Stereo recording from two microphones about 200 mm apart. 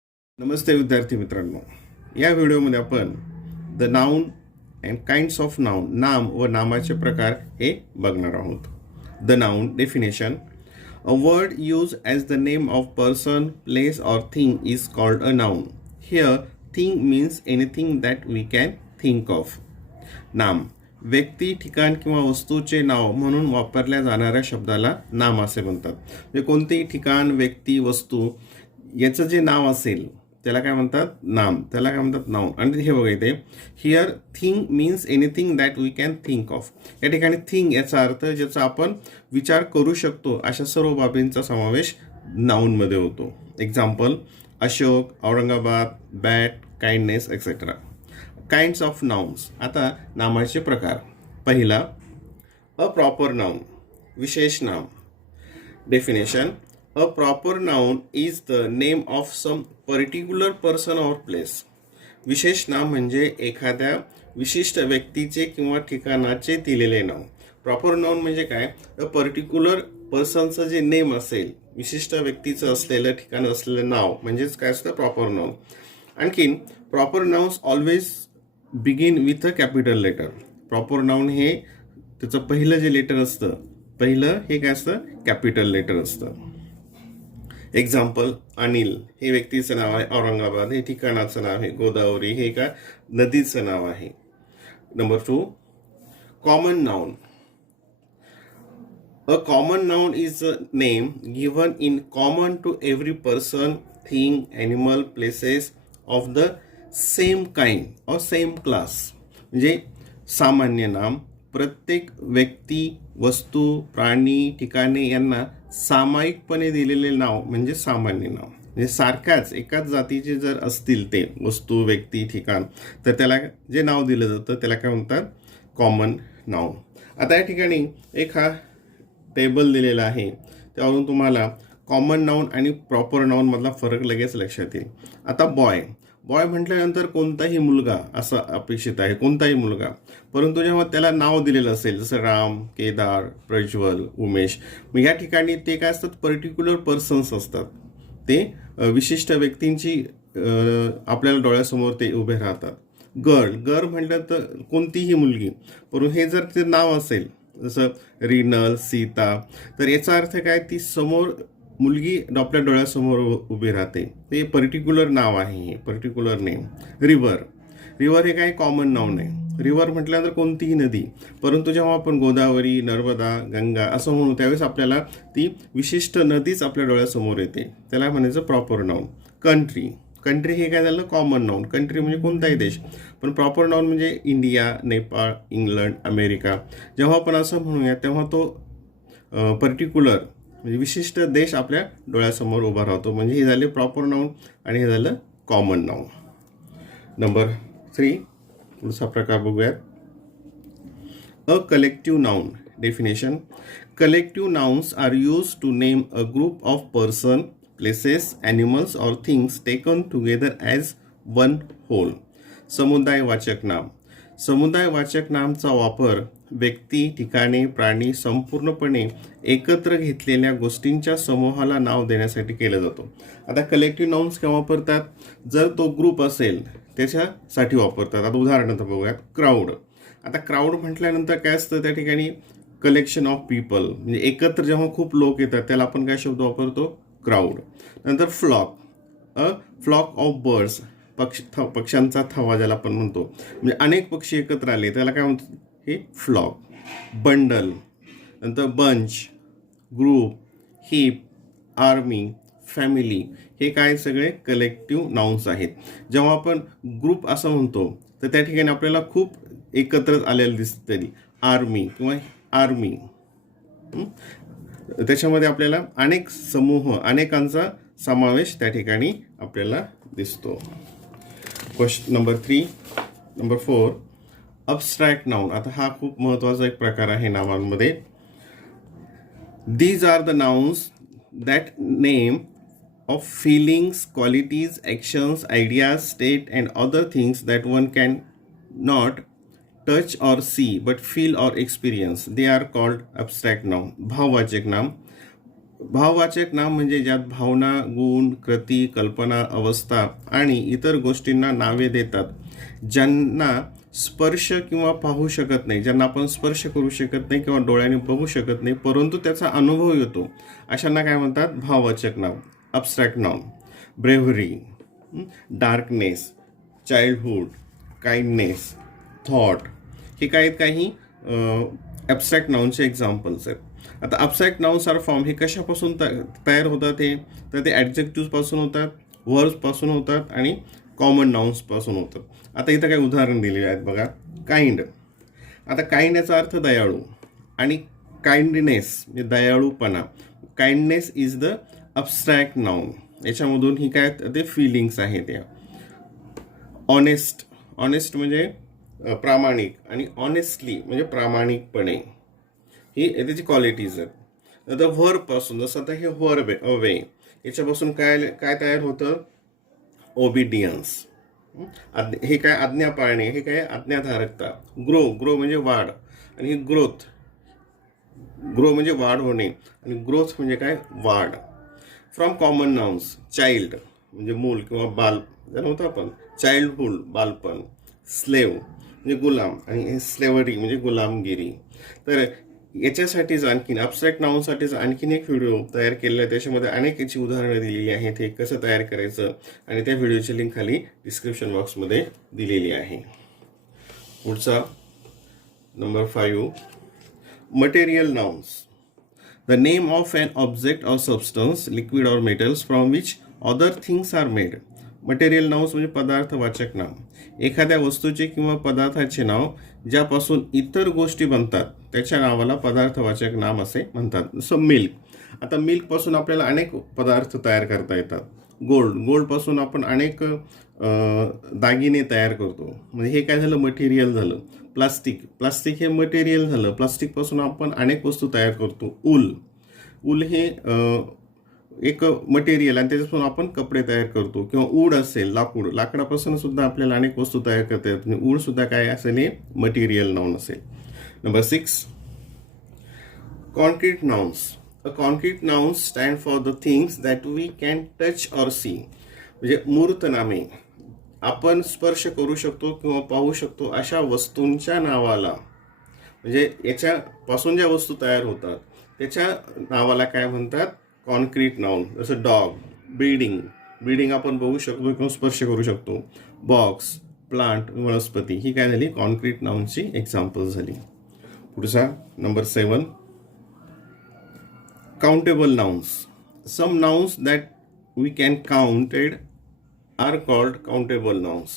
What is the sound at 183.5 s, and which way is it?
Speech, 50° left (ahead or behind).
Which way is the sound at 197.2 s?
35° left (ahead or behind).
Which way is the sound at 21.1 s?
55° left (ahead or behind).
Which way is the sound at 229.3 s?
50° left (ahead or behind).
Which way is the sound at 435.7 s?
50° left (ahead or behind).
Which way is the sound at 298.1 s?
55° left (ahead or behind).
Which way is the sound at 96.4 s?
50° left (ahead or behind).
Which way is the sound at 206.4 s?
50° left (ahead or behind).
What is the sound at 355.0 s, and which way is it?
Speech, 50° left (ahead or behind).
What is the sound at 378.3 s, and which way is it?
Speech, 50° left (ahead or behind).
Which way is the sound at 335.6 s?
55° left (ahead or behind).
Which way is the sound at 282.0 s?
55° left (ahead or behind).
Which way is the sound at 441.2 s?
40° left (ahead or behind).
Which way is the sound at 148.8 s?
50° left (ahead or behind).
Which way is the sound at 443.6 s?
50° left (ahead or behind).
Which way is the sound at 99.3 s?
50° left (ahead or behind).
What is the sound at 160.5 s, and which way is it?
Speech, 50° left (ahead or behind).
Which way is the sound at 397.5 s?
50° left (ahead or behind).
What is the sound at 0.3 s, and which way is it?
Speech, 45° left (ahead or behind).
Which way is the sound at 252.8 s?
50° left (ahead or behind).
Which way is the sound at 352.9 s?
55° left (ahead or behind).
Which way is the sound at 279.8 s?
50° left (ahead or behind).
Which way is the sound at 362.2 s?
50° left (ahead or behind).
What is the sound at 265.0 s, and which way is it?
Speech, 45° left (ahead or behind).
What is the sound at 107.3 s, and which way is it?
Speech, 50° left (ahead or behind).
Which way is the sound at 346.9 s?
50° left (ahead or behind).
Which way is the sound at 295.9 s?
50° left (ahead or behind).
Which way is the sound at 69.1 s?
50° left (ahead or behind).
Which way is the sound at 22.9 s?
50° left (ahead or behind).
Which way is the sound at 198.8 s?
40° left (ahead or behind).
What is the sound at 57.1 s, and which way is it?
Speech, 50° left (ahead or behind).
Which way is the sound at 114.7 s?
50° left (ahead or behind).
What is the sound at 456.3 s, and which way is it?
Speech, 50° left (ahead or behind).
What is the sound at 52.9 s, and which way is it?
Speech, 50° left (ahead or behind).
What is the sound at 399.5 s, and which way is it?
Speech, 55° left (ahead or behind).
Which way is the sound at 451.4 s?
55° left (ahead or behind).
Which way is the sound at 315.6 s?
40° left (ahead or behind).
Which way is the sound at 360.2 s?
50° left (ahead or behind).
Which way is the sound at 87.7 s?
45° left (ahead or behind).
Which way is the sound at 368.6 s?
45° left (ahead or behind).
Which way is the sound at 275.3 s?
45° left (ahead or behind).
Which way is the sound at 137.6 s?
50° left (ahead or behind).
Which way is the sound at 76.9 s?
50° left (ahead or behind).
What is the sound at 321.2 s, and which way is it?
Speech, 50° left (ahead or behind).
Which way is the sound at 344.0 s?
50° left (ahead or behind).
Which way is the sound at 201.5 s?
50° left (ahead or behind).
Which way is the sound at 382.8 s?
50° left (ahead or behind).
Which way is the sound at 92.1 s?
50° left (ahead or behind).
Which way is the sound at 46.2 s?
55° left (ahead or behind).